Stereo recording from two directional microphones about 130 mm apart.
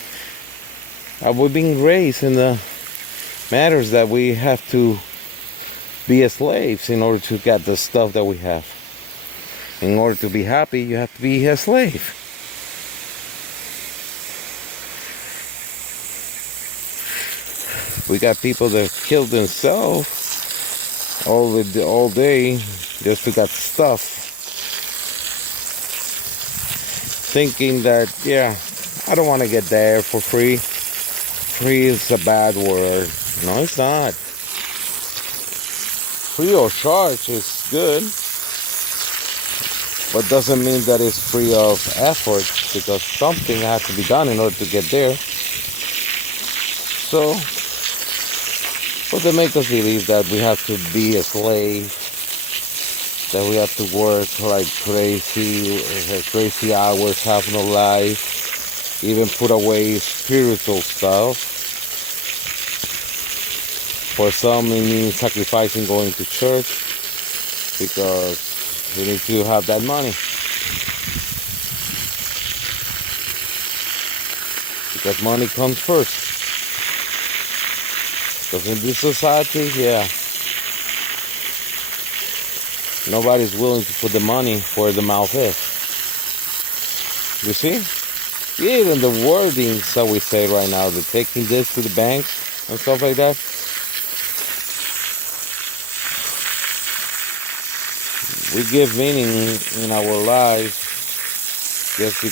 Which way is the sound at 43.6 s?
30° left (ahead or behind).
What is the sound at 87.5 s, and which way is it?
Speech, 60° left (ahead or behind).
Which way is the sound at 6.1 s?
90° left.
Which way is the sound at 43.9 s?
50° left (ahead or behind).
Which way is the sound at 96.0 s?
15° left (ahead or behind).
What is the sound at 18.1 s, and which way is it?
Speech, 90° left.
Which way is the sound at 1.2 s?
85° left.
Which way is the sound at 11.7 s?
90° left.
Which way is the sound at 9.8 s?
90° left.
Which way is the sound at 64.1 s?
50° left (ahead or behind).